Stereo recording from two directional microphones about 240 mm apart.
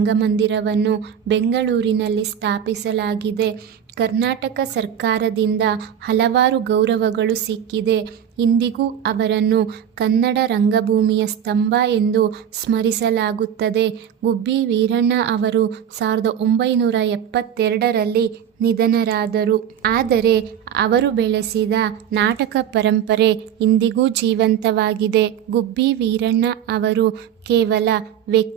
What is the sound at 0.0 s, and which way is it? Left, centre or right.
A woman's voice, right.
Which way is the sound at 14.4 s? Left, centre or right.
Right.